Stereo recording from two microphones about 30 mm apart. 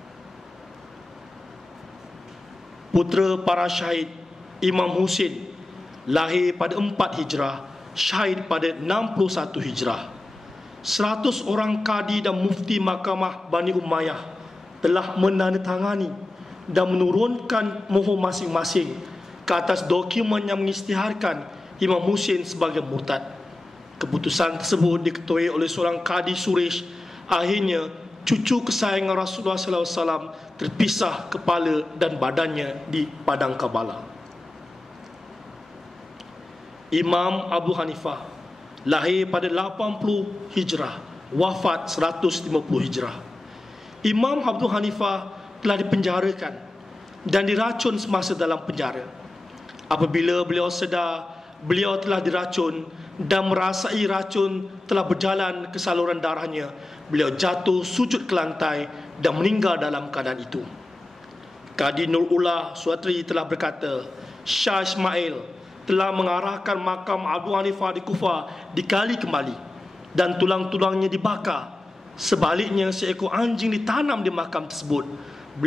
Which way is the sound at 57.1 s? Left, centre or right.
Centre.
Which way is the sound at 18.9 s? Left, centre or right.
Centre.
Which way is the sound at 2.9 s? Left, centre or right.
Centre.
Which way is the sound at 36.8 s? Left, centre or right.
Centre.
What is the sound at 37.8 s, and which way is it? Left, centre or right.
A man's voice, centre.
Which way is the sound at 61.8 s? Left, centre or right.
Centre.